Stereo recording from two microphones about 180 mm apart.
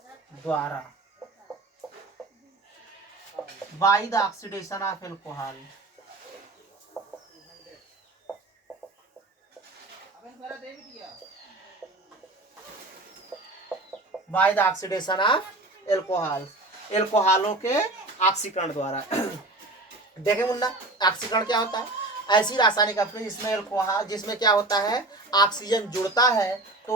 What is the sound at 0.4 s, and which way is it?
Speech, 5° left (ahead or behind).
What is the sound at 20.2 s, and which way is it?
Speech, 15° left (ahead or behind).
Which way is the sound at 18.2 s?
40° left (ahead or behind).